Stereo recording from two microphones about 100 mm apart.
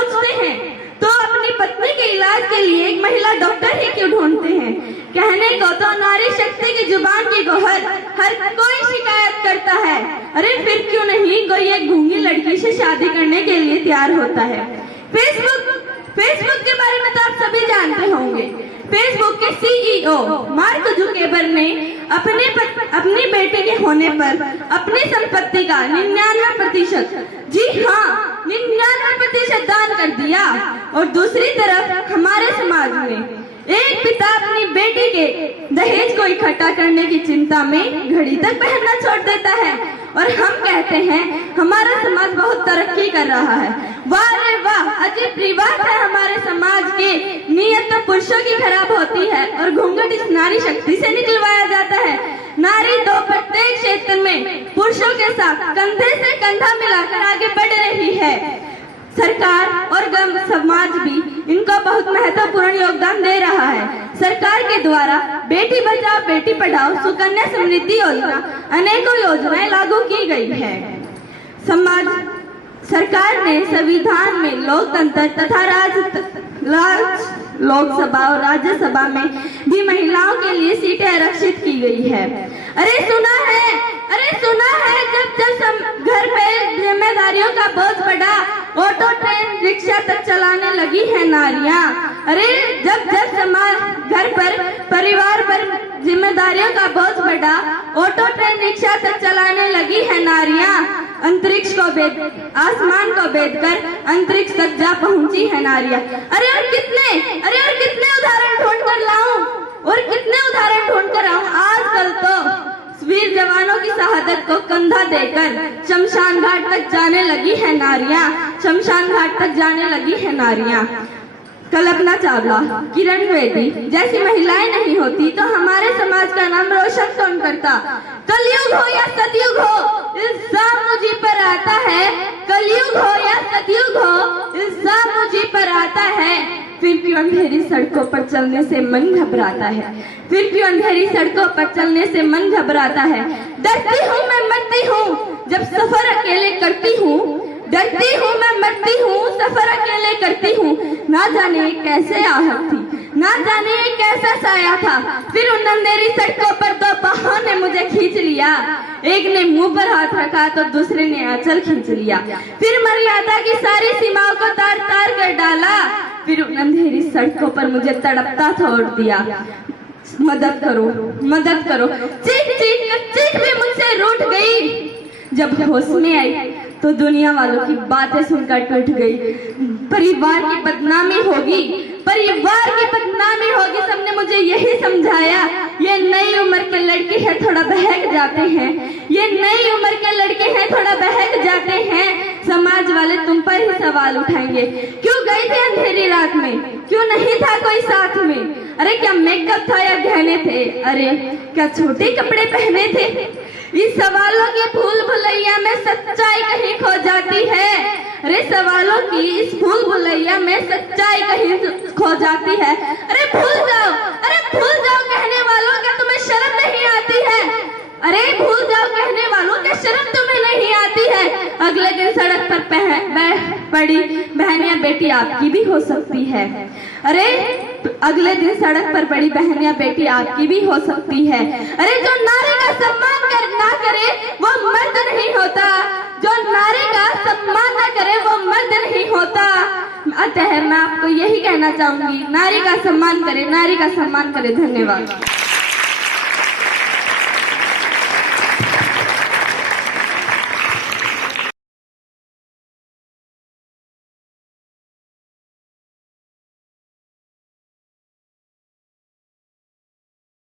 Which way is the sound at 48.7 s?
35° right (ahead or behind).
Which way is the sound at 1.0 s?
40° right (ahead or behind).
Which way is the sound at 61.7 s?
30° right (ahead or behind).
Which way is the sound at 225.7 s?
35° right (ahead or behind).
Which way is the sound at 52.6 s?
35° right (ahead or behind).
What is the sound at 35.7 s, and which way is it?
A woman's voice, 40° right (ahead or behind).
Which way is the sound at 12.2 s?
40° right (ahead or behind).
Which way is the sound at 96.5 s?
40° right (ahead or behind).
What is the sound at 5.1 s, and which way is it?
A woman's voice, 40° right (ahead or behind).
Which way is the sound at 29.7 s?
40° right (ahead or behind).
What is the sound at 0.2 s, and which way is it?
Chuckle, 40° right (ahead or behind).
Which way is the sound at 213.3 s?
40° right (ahead or behind).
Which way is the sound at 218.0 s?
40° right (ahead or behind).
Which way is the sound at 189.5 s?
45° right (ahead or behind).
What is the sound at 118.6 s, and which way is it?
Speech, 40° right (ahead or behind).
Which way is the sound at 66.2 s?
25° right (ahead or behind).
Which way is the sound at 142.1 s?
40° right (ahead or behind).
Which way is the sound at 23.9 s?
40° right (ahead or behind).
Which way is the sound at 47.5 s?
40° right (ahead or behind).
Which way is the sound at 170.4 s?
40° right (ahead or behind).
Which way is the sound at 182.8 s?
45° right (ahead or behind).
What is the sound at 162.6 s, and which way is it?
A woman's voice, 35° right (ahead or behind).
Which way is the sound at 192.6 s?
40° right (ahead or behind).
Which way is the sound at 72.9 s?
35° right (ahead or behind).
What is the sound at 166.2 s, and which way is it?
A woman's voice, 35° right (ahead or behind).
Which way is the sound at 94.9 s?
40° right (ahead or behind).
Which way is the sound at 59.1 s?
35° right (ahead or behind).